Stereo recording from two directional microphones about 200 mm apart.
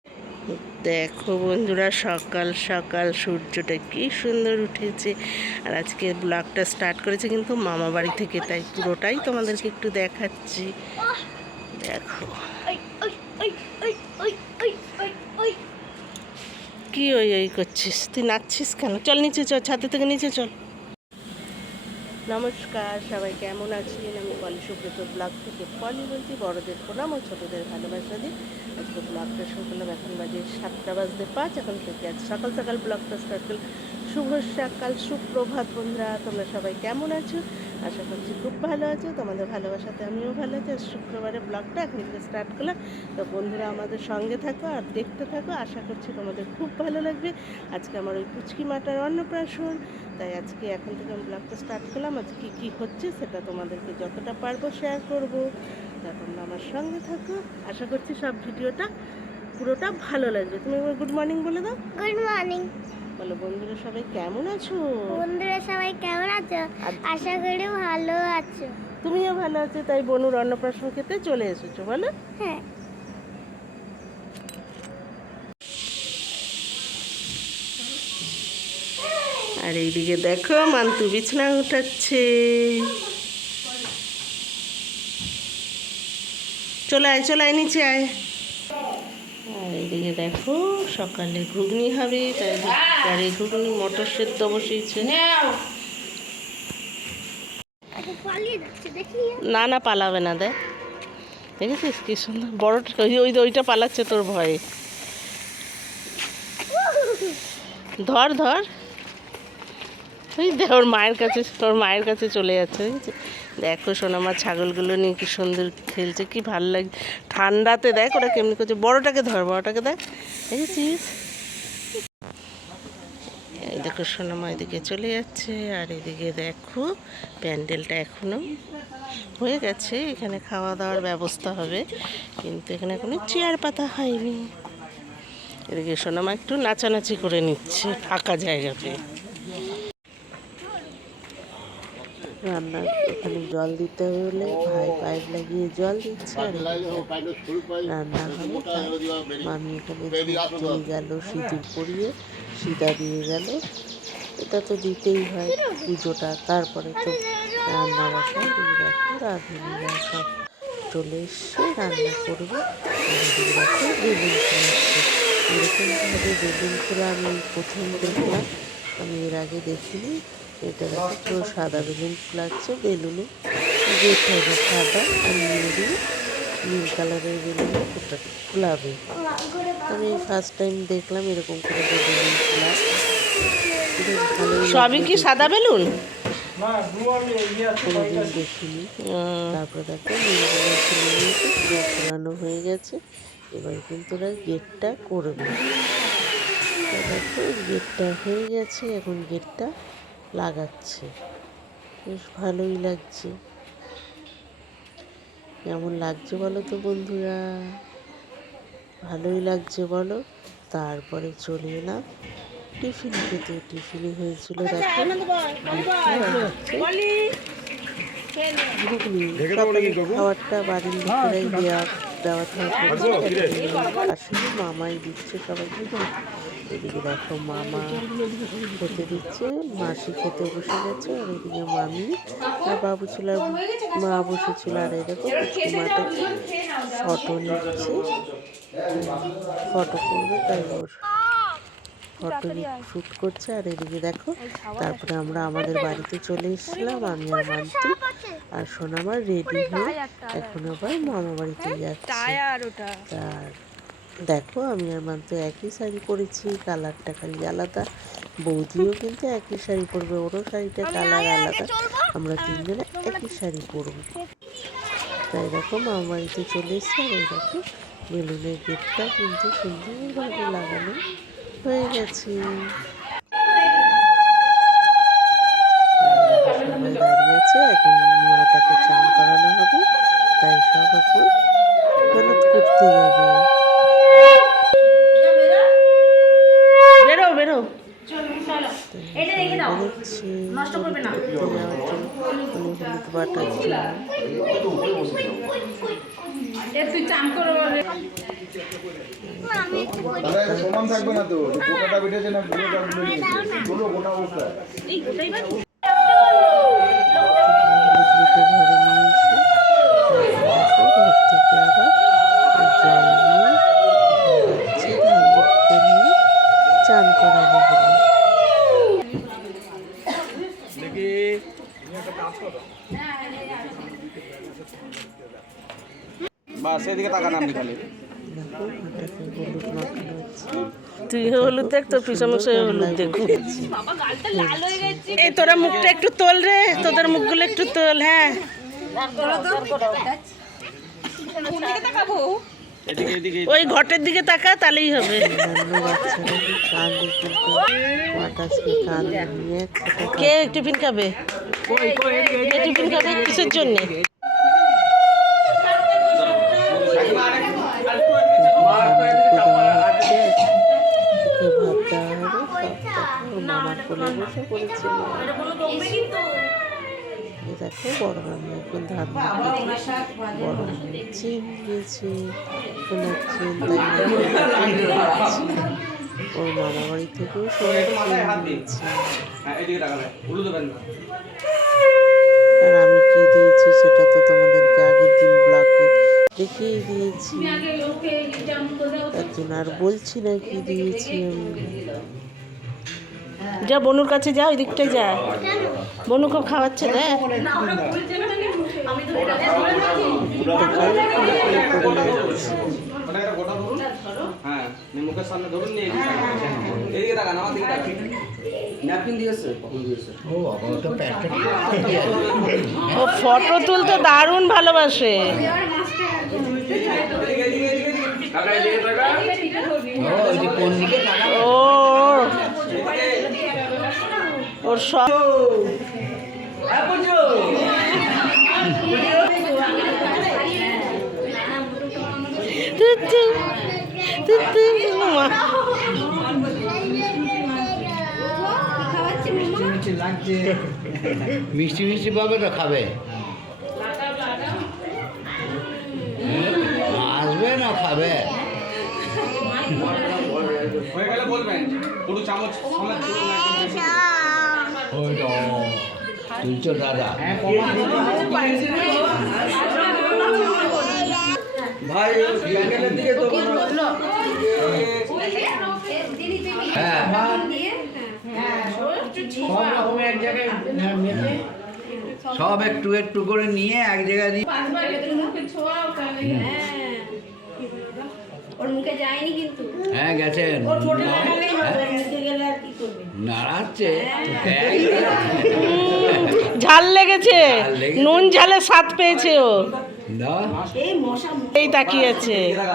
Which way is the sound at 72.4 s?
5° left (ahead or behind).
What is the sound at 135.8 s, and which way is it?
Speech, 5° left (ahead or behind).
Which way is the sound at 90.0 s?
5° left (ahead or behind).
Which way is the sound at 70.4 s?
5° right (ahead or behind).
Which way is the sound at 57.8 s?
5° left (ahead or behind).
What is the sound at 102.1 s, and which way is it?
Speech, 5° left (ahead or behind).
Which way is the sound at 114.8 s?
5° left (ahead or behind).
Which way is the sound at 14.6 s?
Centre (ahead or behind).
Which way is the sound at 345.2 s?
10° right (ahead or behind).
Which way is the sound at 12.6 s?
25° left (ahead or behind).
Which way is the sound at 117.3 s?
10° left (ahead or behind).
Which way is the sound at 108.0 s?
5° left (ahead or behind).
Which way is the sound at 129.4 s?
10° left (ahead or behind).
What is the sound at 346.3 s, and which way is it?
A woman's voice, 5° left (ahead or behind).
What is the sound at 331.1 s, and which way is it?
Speech, 5° left (ahead or behind).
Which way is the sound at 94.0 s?
5° left (ahead or behind).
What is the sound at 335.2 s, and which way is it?
A woman's voice, 15° left (ahead or behind).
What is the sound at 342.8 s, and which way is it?
A woman's voice, 10° left (ahead or behind).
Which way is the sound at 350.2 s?
Centre (ahead or behind).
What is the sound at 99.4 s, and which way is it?
Speech, centre (ahead or behind).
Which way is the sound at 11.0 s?
25° left (ahead or behind).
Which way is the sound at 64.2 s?
Centre (ahead or behind).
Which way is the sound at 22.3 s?
Centre (ahead or behind).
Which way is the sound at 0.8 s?
Centre (ahead or behind).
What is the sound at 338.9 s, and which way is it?
Speech, 10° right (ahead or behind).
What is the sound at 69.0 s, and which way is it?
Speech, 10° right (ahead or behind).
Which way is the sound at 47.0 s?
Centre (ahead or behind).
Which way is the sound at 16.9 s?
10° left (ahead or behind).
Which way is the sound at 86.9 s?
10° left (ahead or behind).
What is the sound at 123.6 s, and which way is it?
Speech, centre (ahead or behind).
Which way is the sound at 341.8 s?
35° left (ahead or behind).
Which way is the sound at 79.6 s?
5° left (ahead or behind).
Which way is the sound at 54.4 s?
Centre (ahead or behind).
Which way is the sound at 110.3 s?
5° left (ahead or behind).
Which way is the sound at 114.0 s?
5° right (ahead or behind).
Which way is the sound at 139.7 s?
Centre (ahead or behind).